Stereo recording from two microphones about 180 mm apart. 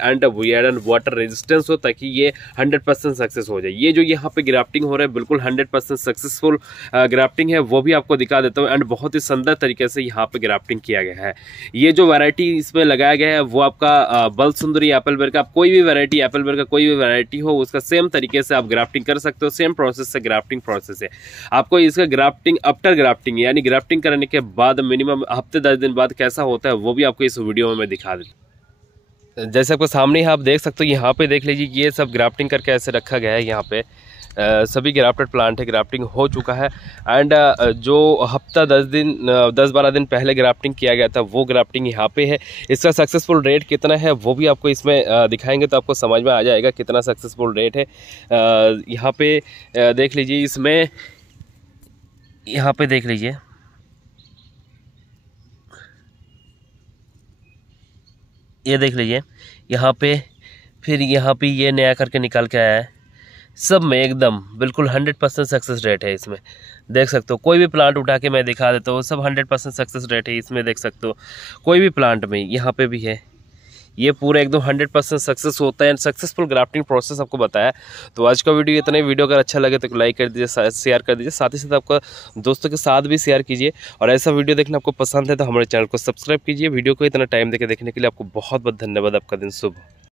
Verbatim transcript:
And we add and water resistance हो, ताकि ये हंड्रेड परसेंट सक्सेस हो जाए। ये जो यहाँ पे ग्राफ्टिंग हो रहा है बिल्कुल हंड्रेड परसेंट सक्सेसफुल ग्राफ्टिंग है, वो भी आपको दिखा देता हूँ। एंड बहुत ही सुंदर तरीके से यहाँ पे ग्राफ्टिंग किया गया है। ये जो वैरायटी इसमें लगाया गया है वो आपका बल्ब सुंदरी एप्पल बेर का, कोई भी वैरायटी एप्पल बेर का कोई भी वैरायटी हो उसका सेम तरीके से आप ग्राफ्टिंग कर सकते हो। सेम प्रोसेस से ग्राफ्टिंग प्रोसेस है। आपको इसका ग्राफ्टिंग आफ्टर ग्राफ्टिंग यानी ग्राफ्टिंग करने के बाद मिनिमम हफ्ते दस दिन बाद कैसा होता है वो भी आपको इस वीडियो में मैं दिखा देता हूँ। जैसे आपको सामने आप देख सकते हो, यहाँ पे देख लीजिए ये सब ग्राफ्टिंग करके ऐसे रखा गया है। यहाँ पे Uh, सभी ग्राफ्टेड प्लांट है, ग्राफ्टिंग हो चुका है। एंड uh, जो हफ्ता दस दिन uh, दस बारह दिन पहले ग्राफ्टिंग किया गया था वो ग्राफ्टिंग यहाँ पे है। इसका सक्सेसफुल रेट कितना है वो भी आपको इसमें uh, दिखाएंगे, तो आपको समझ में आ जाएगा कितना सक्सेसफुल रेट है। uh, यहाँ पे uh, देख लीजिए, इसमें यहाँ पे देख लीजिए ये देख लीजिए यहाँ पे, फिर यहाँ पे ये नया करके निकाल के आया है। सब में एकदम बिल्कुल हंड्रेड परसेंट सक्सेस रेट है। इसमें देख सकते हो, कोई भी प्लांट उठा के मैं दिखा देता हूँ, सब हंड्रेड परसेंट सक्सेस रेट है। इसमें देख सकते हो कोई भी प्लांट में, यहाँ पे भी है, ये पूरा एकदम हंड्रेड परसेंट सक्सेस होता है। सक्सेसफुल ग्राफ्टिंग प्रोसेस आपको बताया। तो आज का वीडियो इतना ही। वीडियो अगर अच्छा लगे तो लाइक कर दीजिए, शेयर कर दीजिए, साथ ही साथ आपका दोस्तों के साथ भी शेयर कीजिए। और ऐसा वीडियो देखना आपको पसंद है तो हमारे चैनल को सब्सक्राइब कीजिए। वीडियो को इतना टाइम देकर देखने के लिए आपको बहुत बहुत धन्यवाद। आपका दिन शुभ हो।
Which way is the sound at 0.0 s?
10° right (ahead or behind).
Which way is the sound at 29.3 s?
Centre (ahead or behind).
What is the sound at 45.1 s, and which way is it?
Speech, 5° right (ahead or behind).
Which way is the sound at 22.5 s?
5° right (ahead or behind).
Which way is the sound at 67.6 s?
5° right (ahead or behind).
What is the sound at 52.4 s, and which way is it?
Speech, 5° right (ahead or behind).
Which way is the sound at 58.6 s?
Centre (ahead or behind).